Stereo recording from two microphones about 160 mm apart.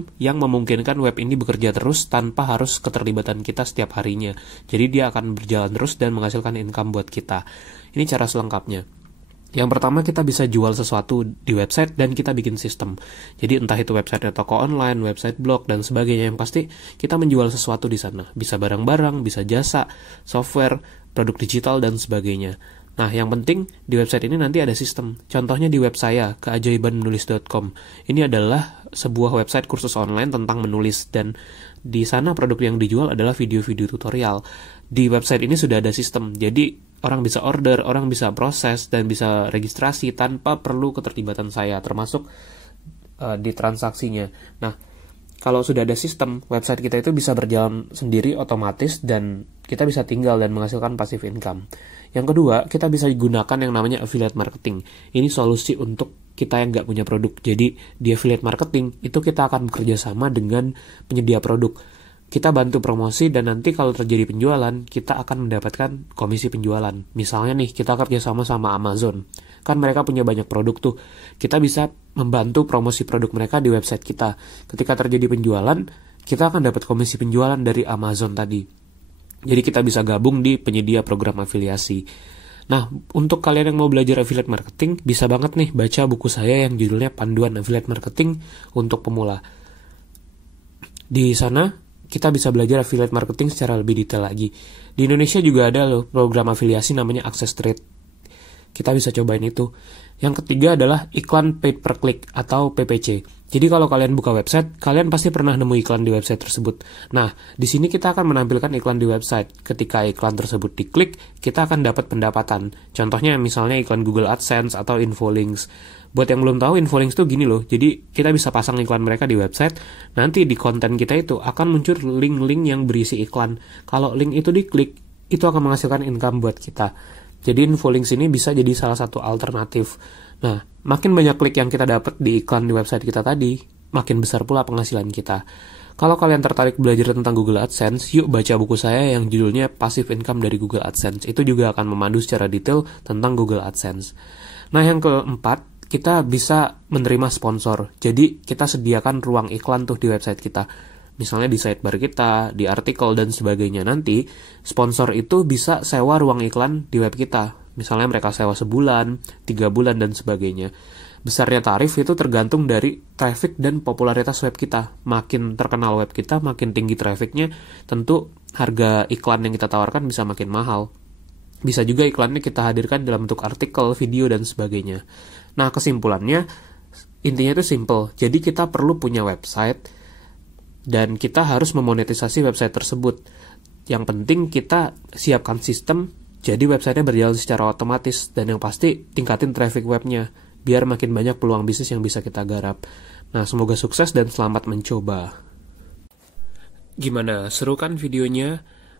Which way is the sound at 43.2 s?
25° right (ahead or behind).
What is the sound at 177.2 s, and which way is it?
Speech, 20° right (ahead or behind).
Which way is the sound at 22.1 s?
40° right (ahead or behind).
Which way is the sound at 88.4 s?
35° right (ahead or behind).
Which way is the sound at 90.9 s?
40° right (ahead or behind).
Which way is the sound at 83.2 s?
35° right (ahead or behind).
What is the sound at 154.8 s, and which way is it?
Speech, 30° right (ahead or behind).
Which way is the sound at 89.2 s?
40° right (ahead or behind).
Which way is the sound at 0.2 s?
50° right (ahead or behind).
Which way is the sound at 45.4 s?
20° right (ahead or behind).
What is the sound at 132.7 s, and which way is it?
Speech, 25° right (ahead or behind).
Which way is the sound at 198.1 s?
40° right (ahead or behind).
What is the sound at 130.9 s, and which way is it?
Speech, 25° right (ahead or behind).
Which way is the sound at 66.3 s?
40° right (ahead or behind).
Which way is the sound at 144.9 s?
20° right (ahead or behind).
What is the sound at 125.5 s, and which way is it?
Speech, 25° right (ahead or behind).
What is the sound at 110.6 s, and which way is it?
Speech, 35° right (ahead or behind).